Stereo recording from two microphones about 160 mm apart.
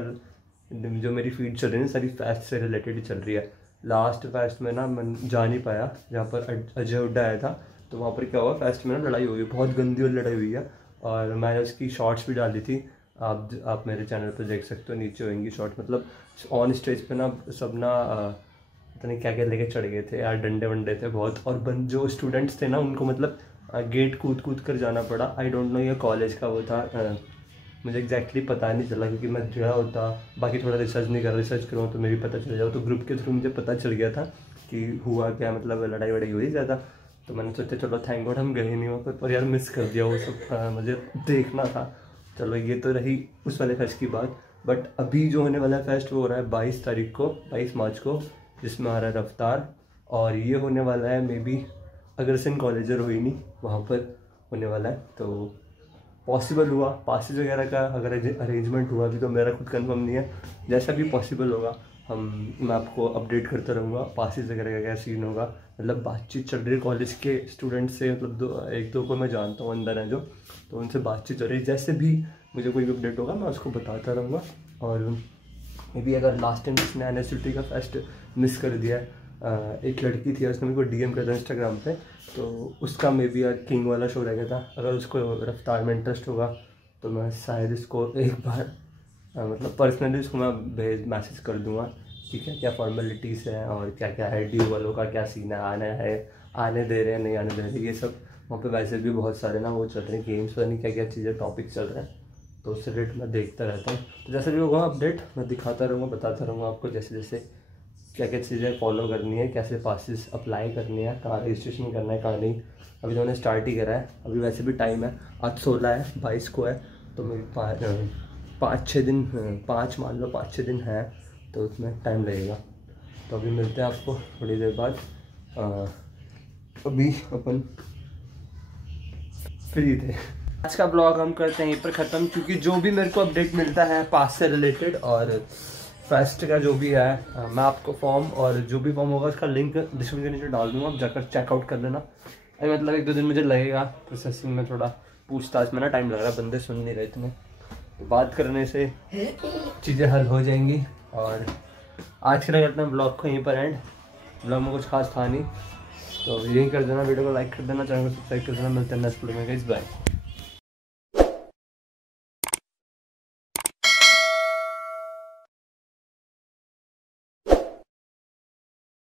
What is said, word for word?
जो मेरी फीड चल रही है सारी फेस्ट से रिलेटेड ही चल रही है। लास्ट फेस्ट में ना मैं जा नहीं पाया, जहाँ पर अजय हुड्डा आया था, तो वहाँ पर क्या हुआ, फेस्ट में ना लड़ाई हुई, बहुत गंदी वाली लड़ाई हुई है, और मैंने उसकी शॉर्ट्स भी डाली थी। आप आप मेरे चैनल पर देख सकते हो, नीचे होंगी शॉर्ट्स। मतलब ऑन स्टेज पे ना सब ना पता नहीं क्या क्या लेके चढ़ गए थे यार, डंडे वंडे थे बहुत, और बन जो स्टूडेंट्स थे ना उनको मतलब गेट कूद कूद कर जाना पड़ा। आई डोंट नो ये कॉलेज का वो था, आ, मुझे एग्जैक्टली पता नहीं चला, क्योंकि मैं जुड़ा होता, बाकी थोड़ा रिसर्च नहीं कर रिसर्च करूँ तो मेरी पता चल जाओ। तो ग्रुप के थ्रू मुझे पता चल गया था कि हुआ क्या, मतलब लड़ाई वड़ाई हुई ज़्यादा। तो मैंने सोचा चलो थैंक गॉड हम गए नहीं वहाँ पर, पर यार मिस कर दिया वो सब, आ, मुझे देखना था। चलो ये तो रही उस वाले फेस्ट की बात। बट अभी जो होने वाला फेस्ट वो हो रहा है बाईस तारीख को, बाईस मार्च को, जिसमें आ रहा है रफ्तार, और ये होने वाला है may be Agrasen college Rohini, वहाँ पर होने वाला है। तो पॉसिबल हुआ पासेज वगैरह का अगर अरेंजमेंट हुआ, अभी तो मेरा खुद कंफर्म नहीं है, जैसा भी पॉसिबल होगा हम मैं आपको अपडेट करता रहूँगा। पासेज वगैरह का क्या सीन होगा, मतलब बातचीत चल रही है कॉलेज के स्टूडेंट से, मतलब दो एक दो को मैं जानता हूँ अंदर है जो, तो उनसे बातचीत चल रही है। जैसे भी मुझे कोई भी अपडेट होगा मैं उसको बताता रहूँगा। और मे बी अगर लास्ट टाइम जिसने एन एस यू टी का फेस्ट मिस कर दिया है, एक लड़की थी उसने मेरे को डी एम किया था इंस्टाग्राम पे, तो उसका मे बी यार किंग वाला शो रह गया था। अगर उसको रफ्तार में इंटरेस्ट होगा तो मैं शायद इसको एक बार आ, मतलब पर्सनली उसको मैं भेज मैसेज कर दूंगा कि क्या क्या फॉर्मेलिटीज़ हैं और क्या क्या है, ड्यू वालों का क्या सीन है, आना है, आने दे रहे हैं नहीं आने दे रहे, ये सब। वहाँ पे वैसे भी बहुत सारे ना वो चल रहे हैं गेम्स, पता नहीं क्या क्या चीज़ें टॉपिक चल रहे हैं, तो उससे रिलेटेड मैं देखता रहता हूँ। तो जैसे भी होगा अपडेट मैं दिखाता रहूँगा, बताता रहूँगा आपको, जैसे जैसे क्या क्या चीज़ें फॉलो करनी है, कैसे पासिस अप्लाई करनी है, कहाँ रजिस्ट्रेशन करना है कहाँ नहीं। अभी तो मैंने स्टार्ट ही करा है, अभी वैसे भी टाइम है, आज सोलह है, बाईस को है, तो मेरी पाँच पाँच छः दिन पाँच मान लो पाँच छः दिन है, तो उसमें टाइम लगेगा। तो अभी मिलते हैं आपको थोड़ी देर बाद। आ, अभी अपन फ्री थे। आज का ब्लॉग हम करते हैं यहीं पर ख़त्म, क्योंकि जो भी मेरे को अपडेट मिलता है पास से रिलेटेड और फेस्ट का जो भी है, आ, मैं आपको फॉर्म और जो भी फॉर्म होगा उसका लिंक डिस्क्रिप्शन के नीचे डाल दूँगा, आप जाकर चेकआउट कर लेना। अभी मतलब एक दो दिन मुझे लगेगा प्रोसेसिंग में, थोड़ा पूछताछ में ना टाइम लग रहा है, बंदे सुन नहीं रहे इतने, तो बात करने से चीज़ें हल हो जाएंगी। और आज के लिए करते हैं ब्लॉग को यहीं पर एंड। ब्लॉग में कुछ खास था नहीं, तो यही कर देना, वीडियो को लाइक कर देना, चैनल को सब्सक्राइब कर देना। मिलते हैं नेक्स्ट वीडियो में, गाइस बाय।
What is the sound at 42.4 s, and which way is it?
Speech, 5° left (ahead or behind).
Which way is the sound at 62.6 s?
10° left (ahead or behind).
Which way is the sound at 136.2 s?
15° right (ahead or behind).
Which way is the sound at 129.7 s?
5° left (ahead or behind).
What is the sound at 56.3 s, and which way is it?
Speech, 15° left (ahead or behind).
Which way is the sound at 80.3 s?
10° left (ahead or behind).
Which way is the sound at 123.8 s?
15° left (ahead or behind).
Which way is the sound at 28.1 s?
10° left (ahead or behind).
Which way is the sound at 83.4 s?
10° left (ahead or behind).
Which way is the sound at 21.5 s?
5° left (ahead or behind).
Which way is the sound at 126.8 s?
15° left (ahead or behind).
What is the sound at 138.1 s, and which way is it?
Speech, 15° right (ahead or behind).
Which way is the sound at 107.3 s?
20° left (ahead or behind).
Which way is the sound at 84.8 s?
10° left (ahead or behind).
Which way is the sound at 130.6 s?
5° right (ahead or behind).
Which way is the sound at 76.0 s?
20° left (ahead or behind).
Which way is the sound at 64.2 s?
10° left (ahead or behind).